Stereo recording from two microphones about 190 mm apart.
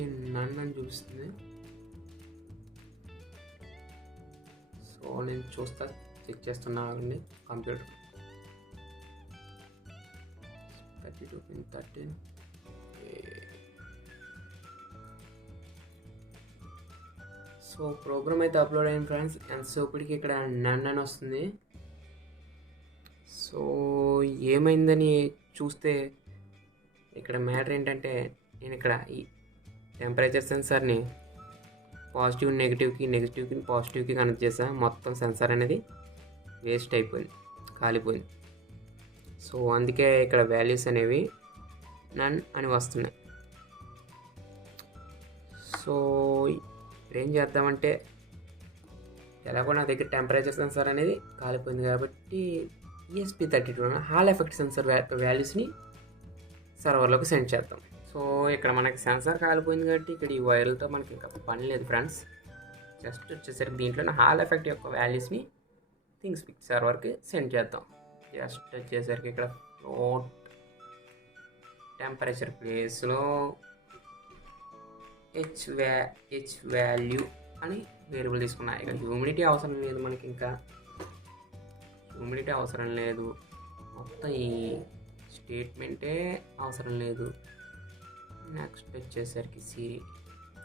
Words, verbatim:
నన్ అని చూపిస్తుంది. సో నేను చూస్తా, చెక్ చేస్తున్నా అండి computer. Thirty to pin thirteen so programme అయితే అప్లోడ్ అయింది ఫ్రెండ్స్. అండ్ సో ఇప్పటికి ఇక్కడ నన్ అని వస్తుంది. సో ఏమైందని చూస్తే ఇక్కడ మ్యాటర్ ఏంటంటే, నేను ఇక్కడ ఈ టెంపరేచర్ సెన్సార్ని పాజిటివ్ నెగిటివ్కి నెగిటివ్కి పాజిటివ్కి కనెక్ట్ చేసా. మొత్తం సెన్సార్ అనేది వేస్ట్ అయిపోయింది, కాలిపోయింది. సో అందుకే ఇక్కడ వాల్యూస్ అనేవి నన్ అని వస్తున్నాయి. సో ఏం చేద్దామంటే, ఎలాగో నా దగ్గర టెంపరేచర్ సెన్సార్ అనేది కాలిపోయింది కాబట్టి ఈ S P thirty two hall effect censor వాల్యూస్ని సర్వర్లోకి సెండ్ చేద్దాం. సో ఇక్కడ మనకి సెన్సార్ కాలిపోయింది కాబట్టి ఇక్కడ ఈ వైర్లతో మనకి ఇంకా పని లేదు ఫ్రెండ్స్. జస్ట్ వచ్చేసరికి దీంట్లో హాల్ ఎఫెక్ట్ యొక్క వాల్యూస్ని థింగ్స్ పిక్ సర్వర్కి సెండ్ చేద్దాం. జస్ట్ వచ్చేసరికి ఇక్కడ ఫ్లోట్ టెంపరేచర్ ప్లేస్లో హెచ్ వ్యా హెచ్ వాల్యూ అని వేరియబుల్ తీసుకున్నా. ఇక హ్యూమిడిటీ అవసరం లేదు మనకి, ఇంకా హ్యూమిడిటీ అవసరం లేదు, మొత్తం ఈ స్టేట్మెంటే అవసరం లేదు. నెక్స్ట్ వచ్చేసరికి సిరి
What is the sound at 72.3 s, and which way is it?
Speech, 40° right (ahead or behind).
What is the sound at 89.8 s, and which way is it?
Speech, 40° right (ahead or behind).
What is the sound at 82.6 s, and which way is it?
Speech, 35° right (ahead or behind).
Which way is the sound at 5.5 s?
35° right (ahead or behind).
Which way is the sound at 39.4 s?
35° right (ahead or behind).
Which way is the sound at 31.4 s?
Centre (ahead or behind).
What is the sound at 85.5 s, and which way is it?
Speech, 40° right (ahead or behind).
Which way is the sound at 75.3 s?
50° right (ahead or behind).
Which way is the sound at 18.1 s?
35° right (ahead or behind).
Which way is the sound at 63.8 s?
35° right (ahead or behind).